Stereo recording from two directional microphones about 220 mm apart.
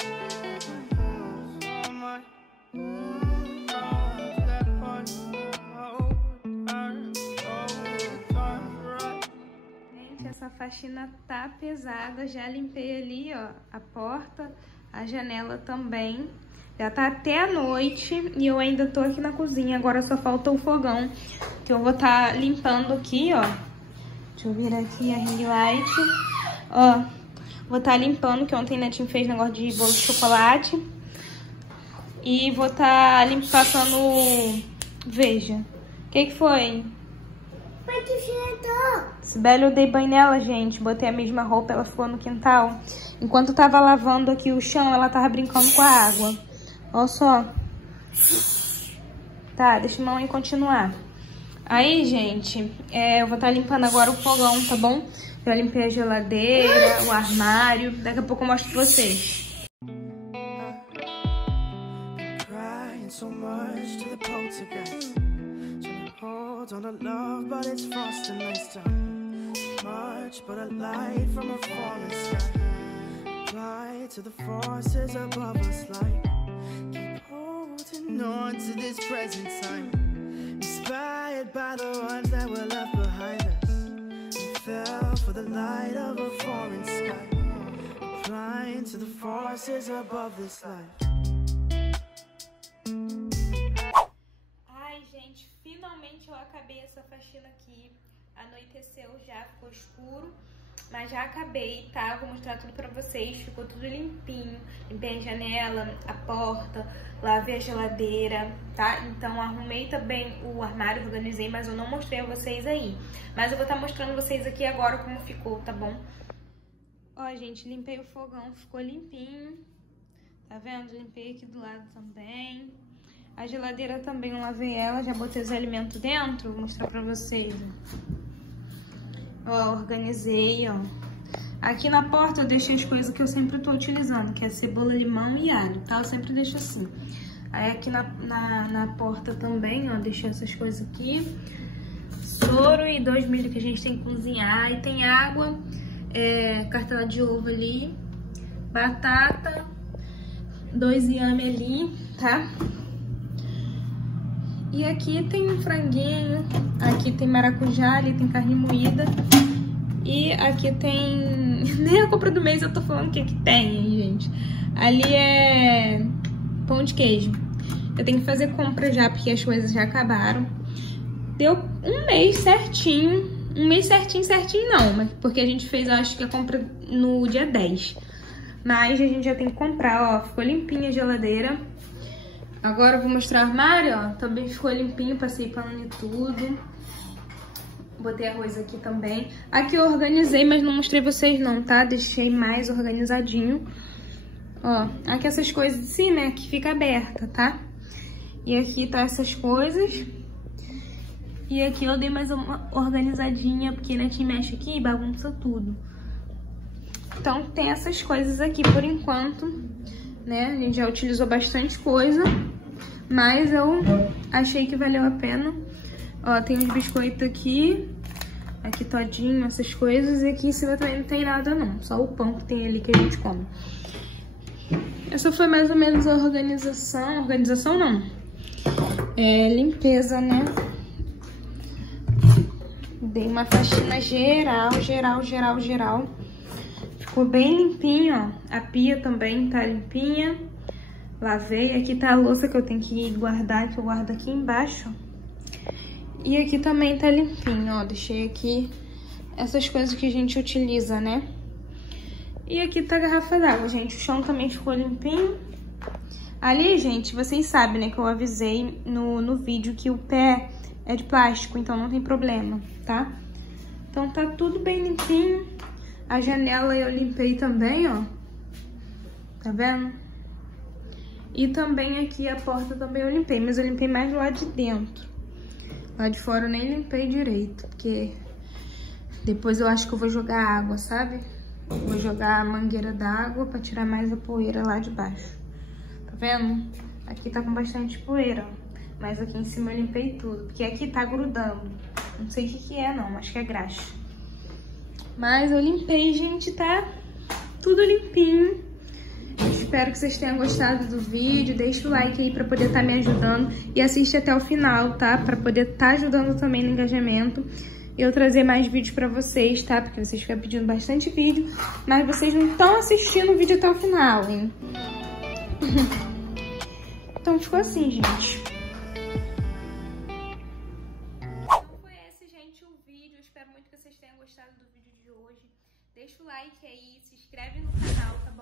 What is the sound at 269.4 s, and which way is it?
A woman's voice, 15° right (ahead or behind).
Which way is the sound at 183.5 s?
20° right (ahead or behind).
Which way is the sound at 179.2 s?
Centre (ahead or behind).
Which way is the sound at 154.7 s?
20° right (ahead or behind).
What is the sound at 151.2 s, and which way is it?
A woman's voice, 15° right (ahead or behind).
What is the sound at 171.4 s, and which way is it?
A woman's voice, 20° right (ahead or behind).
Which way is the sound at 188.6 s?
15° right (ahead or behind).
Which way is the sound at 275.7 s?
10° right (ahead or behind).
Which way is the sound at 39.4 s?
5° right (ahead or behind).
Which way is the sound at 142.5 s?
10° left (ahead or behind).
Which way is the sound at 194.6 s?
10° right (ahead or behind).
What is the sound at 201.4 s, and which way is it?
A woman's voice, 5° right (ahead or behind).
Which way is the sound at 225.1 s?
25° right (ahead or behind).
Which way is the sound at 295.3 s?
20° right (ahead or behind).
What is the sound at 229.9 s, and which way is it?
Speech, 10° right (ahead or behind).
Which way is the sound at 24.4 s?
15° right (ahead or behind).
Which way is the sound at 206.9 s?
5° right (ahead or behind).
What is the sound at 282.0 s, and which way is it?
A woman's voice, 10° right (ahead or behind).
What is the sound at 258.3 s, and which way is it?
A woman's voice, 10° right (ahead or behind).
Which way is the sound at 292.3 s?
10° right (ahead or behind).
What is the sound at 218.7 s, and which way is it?
Speech, 10° right (ahead or behind).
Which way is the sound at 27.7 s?
Centre (ahead or behind).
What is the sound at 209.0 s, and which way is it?
A woman's voice, 10° right (ahead or behind).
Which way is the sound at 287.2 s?
10° right (ahead or behind).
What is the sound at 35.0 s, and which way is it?
A woman's voice, 5° right (ahead or behind).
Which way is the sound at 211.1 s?
5° right (ahead or behind).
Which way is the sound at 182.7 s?
40° right (ahead or behind).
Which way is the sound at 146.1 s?
10° left (ahead or behind).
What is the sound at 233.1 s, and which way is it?
A woman's voice, 10° right (ahead or behind).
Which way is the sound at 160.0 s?
25° right (ahead or behind).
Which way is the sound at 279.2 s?
20° right (ahead or behind).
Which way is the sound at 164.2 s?
25° right (ahead or behind).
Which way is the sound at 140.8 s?
15° left (ahead or behind).